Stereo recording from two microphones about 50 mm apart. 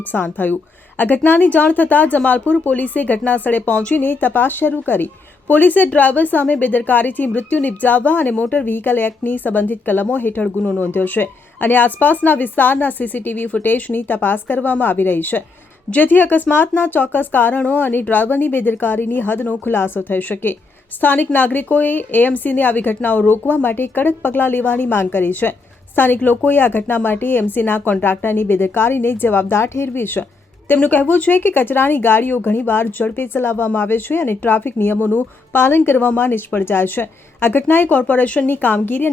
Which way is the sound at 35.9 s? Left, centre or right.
Left.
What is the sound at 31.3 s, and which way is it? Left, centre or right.
Speech, left.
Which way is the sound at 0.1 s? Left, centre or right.
Left.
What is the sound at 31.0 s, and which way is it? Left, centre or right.
Speech, left.